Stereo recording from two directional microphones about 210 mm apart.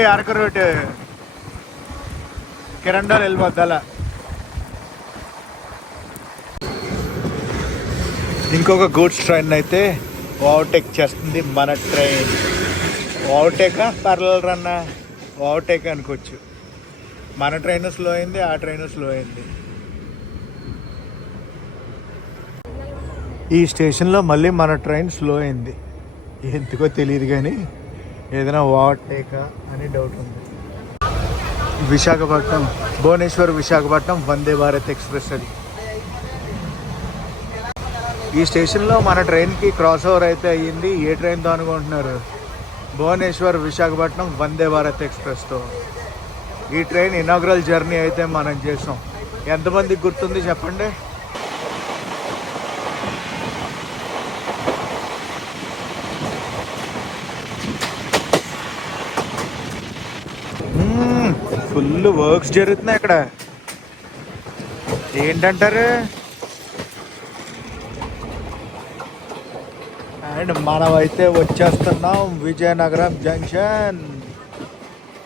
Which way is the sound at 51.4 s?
Centre (ahead or behind).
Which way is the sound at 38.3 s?
Centre (ahead or behind).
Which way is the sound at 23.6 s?
5° right (ahead or behind).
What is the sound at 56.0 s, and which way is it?
Vehicle, centre (ahead or behind).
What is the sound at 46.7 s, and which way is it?
Speech, 10° right (ahead or behind).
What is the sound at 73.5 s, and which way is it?
Speech, 10° left (ahead or behind).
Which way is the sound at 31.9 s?
Centre (ahead or behind).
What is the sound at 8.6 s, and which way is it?
Speech, centre (ahead or behind).